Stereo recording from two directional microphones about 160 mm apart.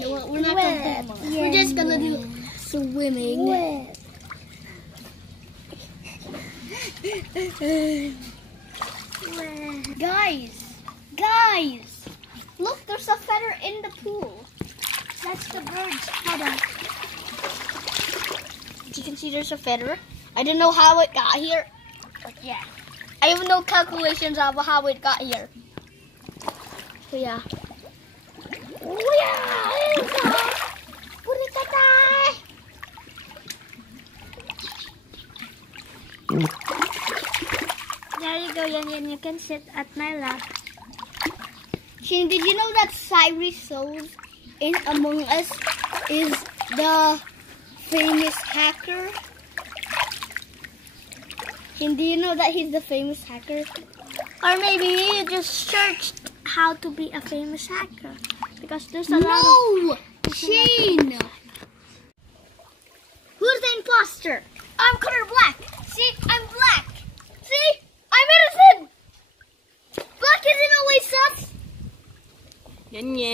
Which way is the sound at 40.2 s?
15° right (ahead or behind).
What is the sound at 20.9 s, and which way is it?
A woman's voice, 45° left (ahead or behind).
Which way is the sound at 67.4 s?
10° left (ahead or behind).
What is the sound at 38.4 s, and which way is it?
A woman's voice, 5° left (ahead or behind).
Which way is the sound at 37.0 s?
5° left (ahead or behind).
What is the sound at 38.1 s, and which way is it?
Splash, 5° right (ahead or behind).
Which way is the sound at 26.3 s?
15° left (ahead or behind).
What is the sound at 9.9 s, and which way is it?
A child's voice, 45° left (ahead or behind).